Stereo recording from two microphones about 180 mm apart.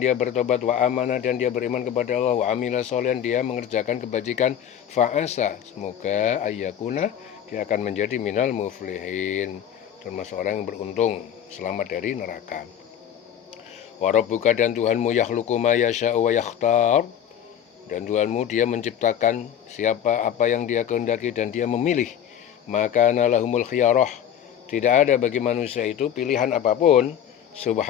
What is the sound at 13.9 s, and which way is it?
A man's voice, 40° left (ahead or behind).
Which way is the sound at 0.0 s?
40° left (ahead or behind).